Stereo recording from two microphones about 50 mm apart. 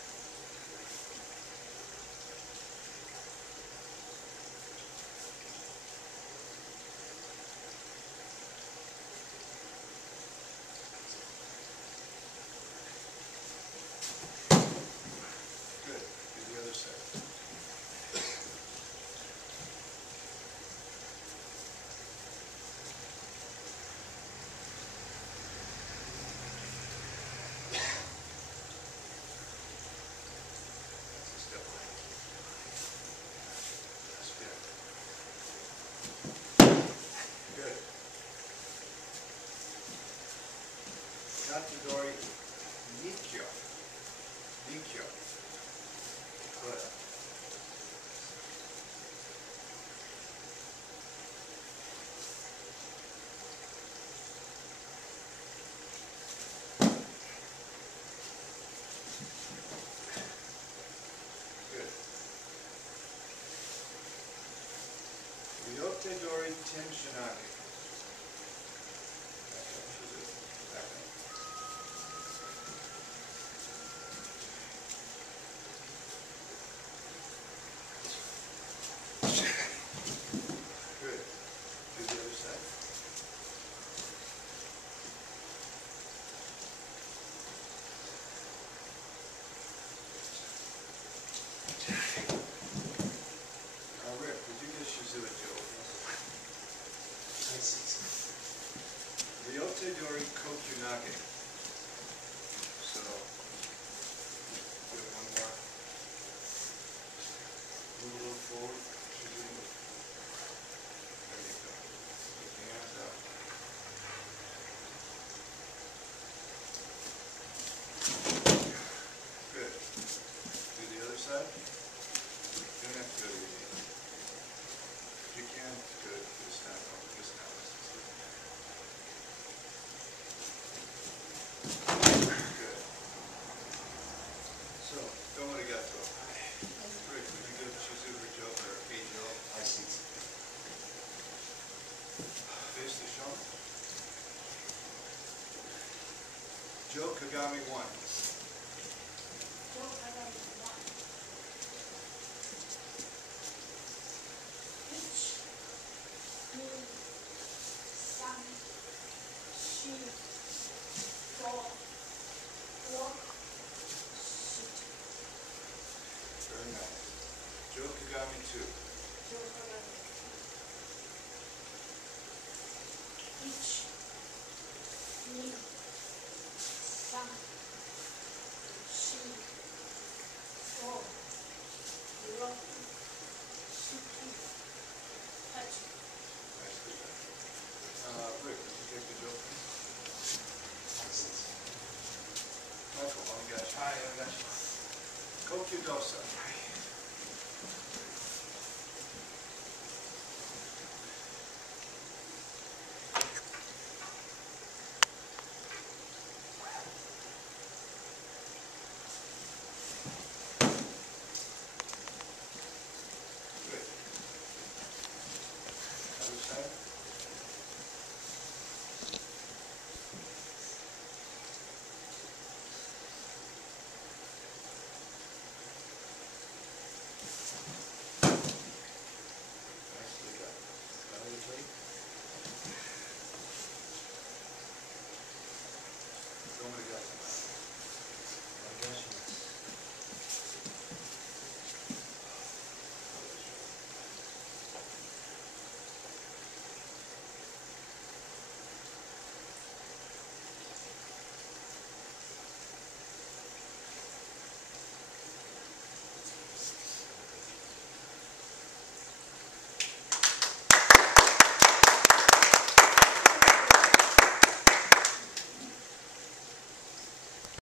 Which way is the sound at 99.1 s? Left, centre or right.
Centre.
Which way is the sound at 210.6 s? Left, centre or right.
Centre.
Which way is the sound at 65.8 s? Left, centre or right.
Centre.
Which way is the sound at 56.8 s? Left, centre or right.
Centre.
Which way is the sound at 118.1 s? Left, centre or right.
Centre.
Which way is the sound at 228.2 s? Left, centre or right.
Centre.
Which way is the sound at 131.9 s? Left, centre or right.
Centre.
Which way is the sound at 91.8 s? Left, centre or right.
Centre.